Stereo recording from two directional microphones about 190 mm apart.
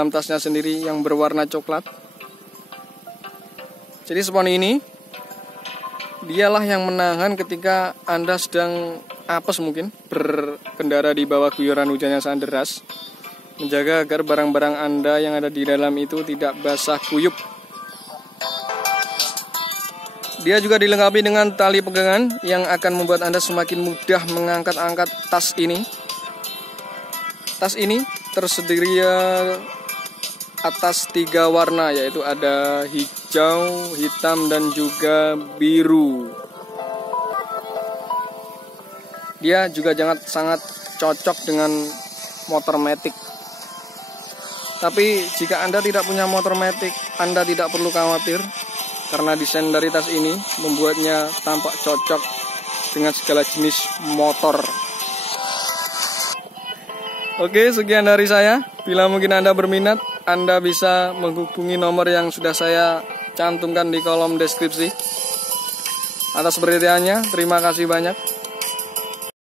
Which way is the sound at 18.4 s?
25° left (ahead or behind).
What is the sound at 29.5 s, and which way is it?
Music, 35° left (ahead or behind).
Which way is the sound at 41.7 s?
20° left (ahead or behind).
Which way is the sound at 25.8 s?
35° left (ahead or behind).